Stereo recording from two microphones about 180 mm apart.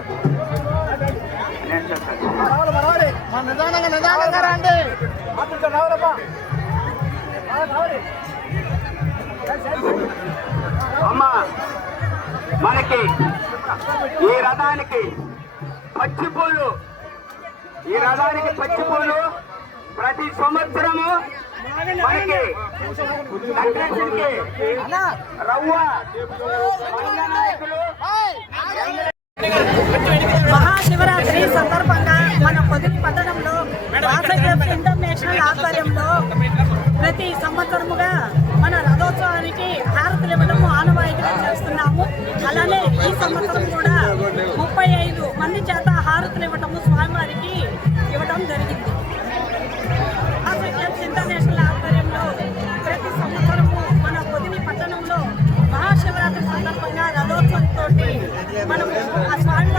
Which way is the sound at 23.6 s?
15° right (ahead or behind).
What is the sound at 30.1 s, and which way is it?
Speech, 10° right (ahead or behind).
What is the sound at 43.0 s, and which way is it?
Music, 30° right (ahead or behind).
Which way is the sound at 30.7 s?
Centre (ahead or behind).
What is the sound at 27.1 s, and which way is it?
Speech, 30° left (ahead or behind).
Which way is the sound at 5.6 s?
15° right (ahead or behind).